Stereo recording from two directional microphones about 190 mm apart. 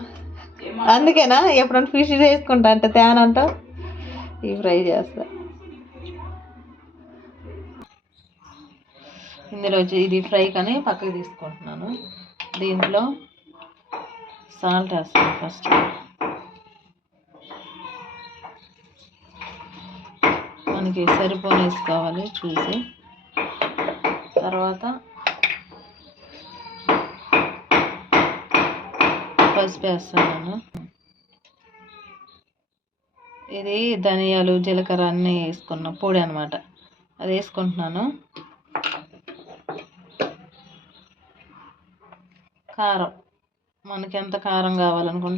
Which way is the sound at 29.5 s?
40° right (ahead or behind).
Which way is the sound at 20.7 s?
40° right (ahead or behind).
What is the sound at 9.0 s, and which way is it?
A woman's voice, 40° right (ahead or behind).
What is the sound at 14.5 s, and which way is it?
Speech, 40° right (ahead or behind).